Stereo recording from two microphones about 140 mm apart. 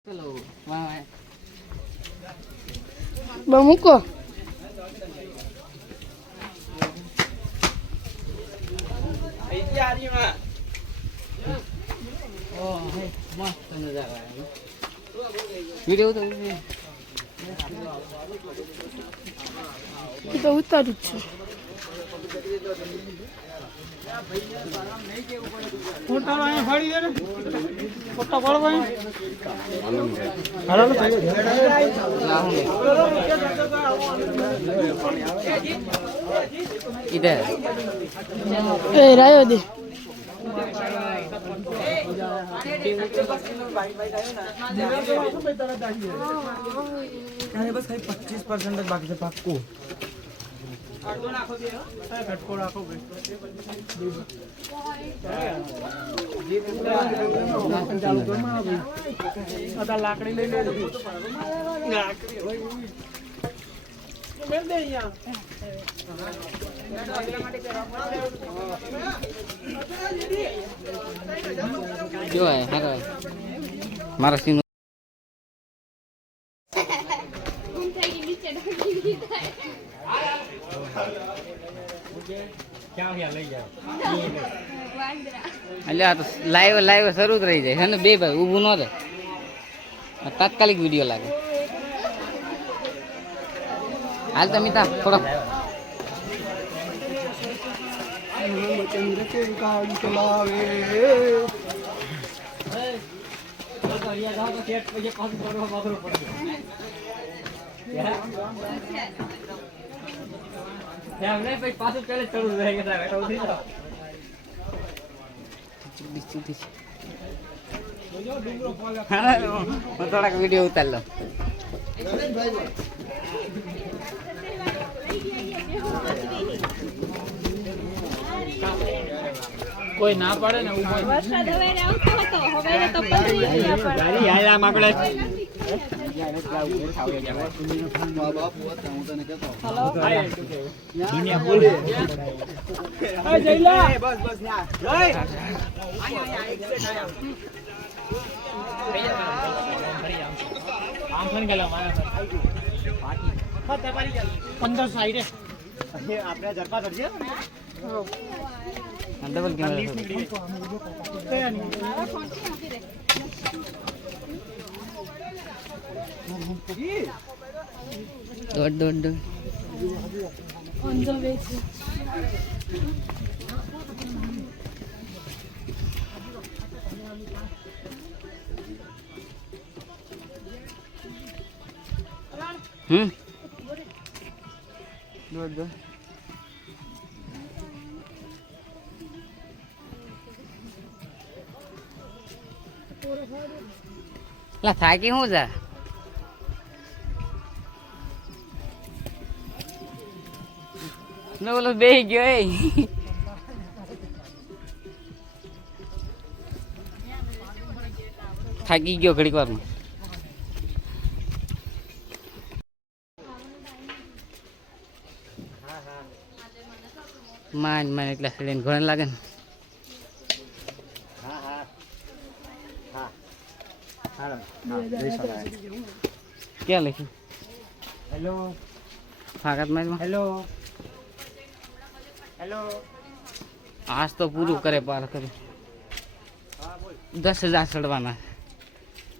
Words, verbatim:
મૂકો મસ્ત નજારા વિડીયો તો ઉતારું જ છું ફોટા અહીંયા ફાડી દે ને ફોટા પાડવા હાલો ભાઈ ઇધર એ રાયો દે बस खाली पच्चीस परसेंट बाकी से पाको लाकड़ी ले जो है हारो मारा सीन એટલે આ તો લાઈવ લાઈવ શરૂ જ રહી જાય છે ને બે ભાઈ ઊભું ન રહે તાત્કાલિક વિડીયો લાગે હાલ તમે તા થોડો पास पहले चढ़ रहेगा थोड़ा वीडियो उतार लो कोई ना पड़े ने वरसाद હવે આવતો હતો હવે તો પડી ગયા પડે ગાડી આયા આપણે दुनिया बोल बस बस पंद्रह साइड अपने जरपा धरजे डबल दौड़ दौड़ दौड़ on the way to hmm dौड़ दौड़ ला થાકી હું જા No lo ve yo eh થાકી ગયો ઘડીક વારમાં માન માન એટલા સેલેન ઘણ લાગે ને હા હા હા હાલો ક્યાં લખ્યું હેલો ફાગત માં હેલો हेलो आज तो पूरू करे पार करे दस हजार चढ़वाना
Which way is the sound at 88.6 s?
40° left (ahead or behind).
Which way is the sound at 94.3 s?
30° left (ahead or behind).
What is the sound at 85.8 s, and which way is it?
A man's voice, 10° left (ahead or behind).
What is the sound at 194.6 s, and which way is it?
Speech, 35° left (ahead or behind).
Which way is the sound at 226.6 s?
10° left (ahead or behind).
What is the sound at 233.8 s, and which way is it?
A man's voice, 15° left (ahead or behind).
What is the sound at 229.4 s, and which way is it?
A man's voice, 15° left (ahead or behind).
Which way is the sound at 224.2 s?
30° left (ahead or behind).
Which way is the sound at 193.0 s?
90° right.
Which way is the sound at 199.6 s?
70° right (ahead or behind).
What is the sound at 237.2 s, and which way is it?
A man's voice, 15° left (ahead or behind).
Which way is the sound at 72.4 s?
45° left (ahead or behind).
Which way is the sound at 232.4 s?
5° right (ahead or behind).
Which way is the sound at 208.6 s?
5° left (ahead or behind).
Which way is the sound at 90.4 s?
35° left (ahead or behind).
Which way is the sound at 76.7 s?
30° right (ahead or behind).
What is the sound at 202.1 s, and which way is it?
Speech, 10° right (ahead or behind).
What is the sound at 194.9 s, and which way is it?
A man's voice, 15° left (ahead or behind).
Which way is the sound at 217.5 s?
15° left (ahead or behind).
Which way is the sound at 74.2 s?
15° left (ahead or behind).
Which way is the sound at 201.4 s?
5° left (ahead or behind).